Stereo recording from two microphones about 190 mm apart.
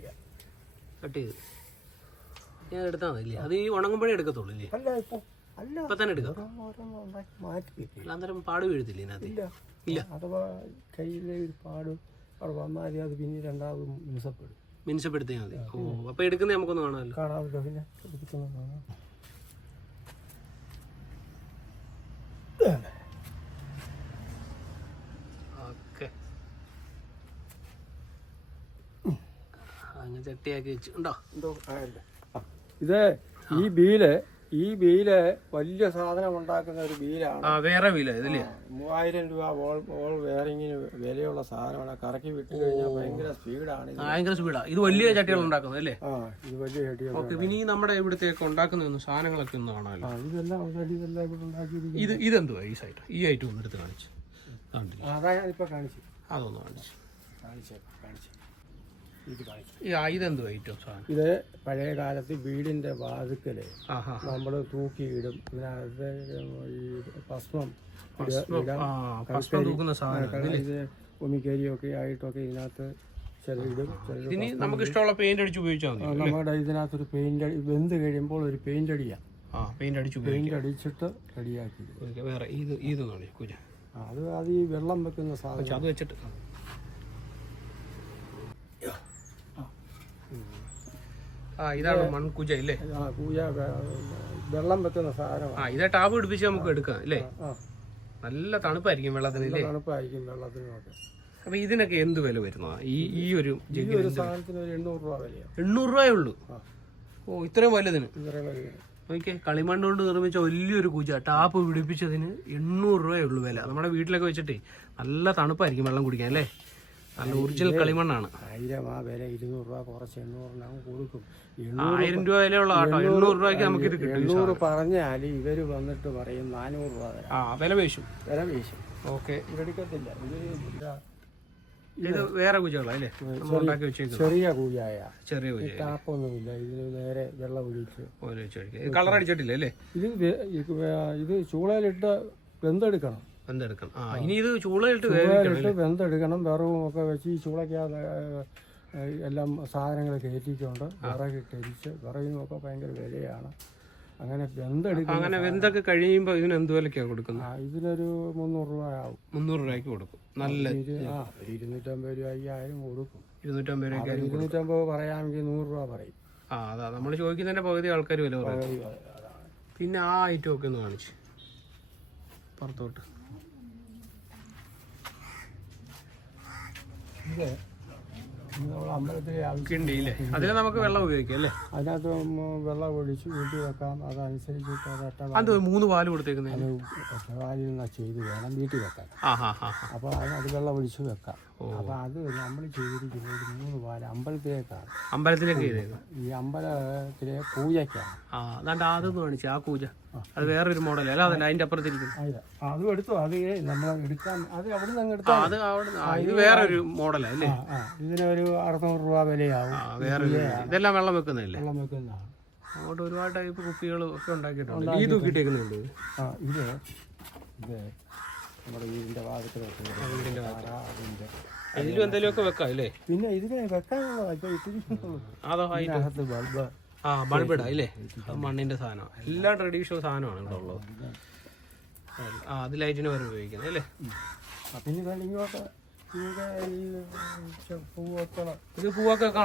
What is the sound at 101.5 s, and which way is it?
Speech, 10° right (ahead or behind).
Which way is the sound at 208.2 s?
45° right (ahead or behind).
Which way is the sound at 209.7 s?
5° right (ahead or behind).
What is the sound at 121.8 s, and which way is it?
Speech, 5° right (ahead or behind).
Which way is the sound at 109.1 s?
10° right (ahead or behind).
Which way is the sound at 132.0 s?
10° right (ahead or behind).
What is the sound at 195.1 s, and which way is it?
Speech, 10° right (ahead or behind).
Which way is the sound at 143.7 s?
5° right (ahead or behind).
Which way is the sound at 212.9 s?
15° right (ahead or behind).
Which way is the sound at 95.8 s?
5° right (ahead or behind).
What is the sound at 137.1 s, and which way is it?
Speech, 5° right (ahead or behind).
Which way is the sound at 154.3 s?
5° right (ahead or behind).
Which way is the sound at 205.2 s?
5° right (ahead or behind).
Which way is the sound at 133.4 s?
Centre (ahead or behind).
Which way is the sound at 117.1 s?
Centre (ahead or behind).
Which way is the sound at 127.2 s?
10° right (ahead or behind).